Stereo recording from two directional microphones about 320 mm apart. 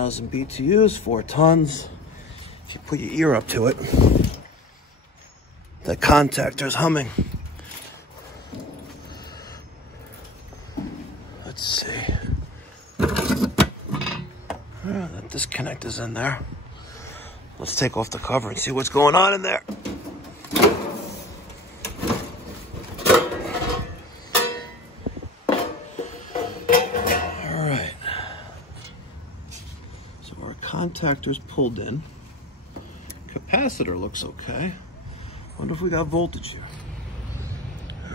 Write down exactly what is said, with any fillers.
thousand B T Us, four tons. If you put your ear up to it, the contactor's humming. Let's see. Yeah, that disconnect is in there. Let's take off the cover and see what's going on in there. All right. So our contactor's pulled in. Capacitor looks okay. Wonder if we got voltage here.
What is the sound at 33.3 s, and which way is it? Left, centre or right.
Speech, left.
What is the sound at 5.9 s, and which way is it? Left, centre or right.
Speech, centre.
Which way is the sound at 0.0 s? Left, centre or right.
Centre.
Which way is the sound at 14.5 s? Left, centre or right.
Centre.